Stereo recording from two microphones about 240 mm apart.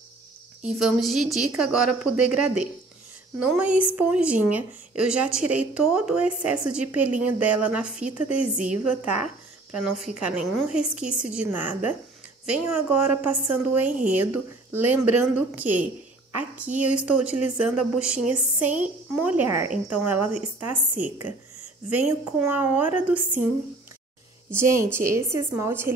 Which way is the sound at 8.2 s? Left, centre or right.
Right.